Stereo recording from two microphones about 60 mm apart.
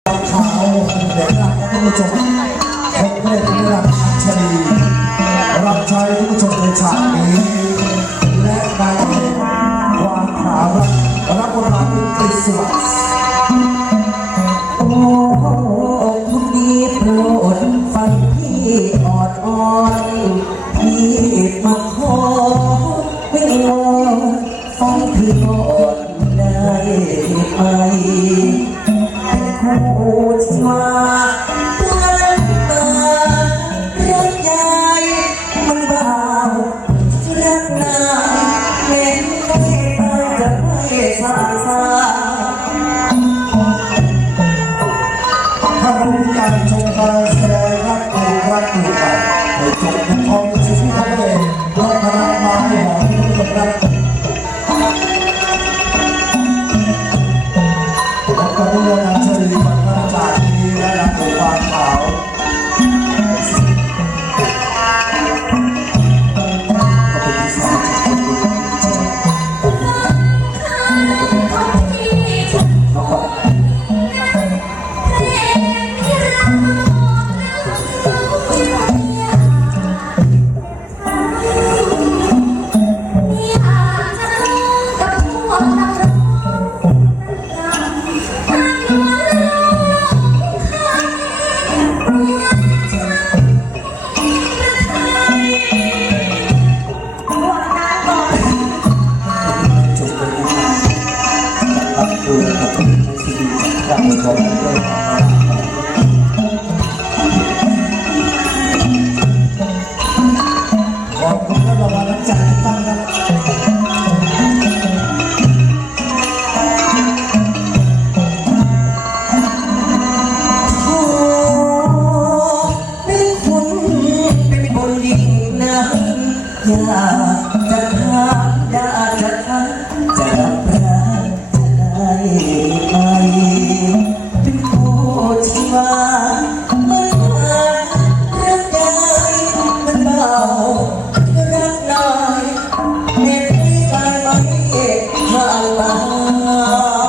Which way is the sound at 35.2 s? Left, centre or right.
Right.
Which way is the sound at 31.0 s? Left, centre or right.
Right.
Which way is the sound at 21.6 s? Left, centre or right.
Right.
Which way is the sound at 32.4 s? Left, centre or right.
Right.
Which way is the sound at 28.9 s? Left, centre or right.
Right.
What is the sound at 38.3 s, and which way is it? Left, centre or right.
Music, right.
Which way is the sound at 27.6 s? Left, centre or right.
Centre.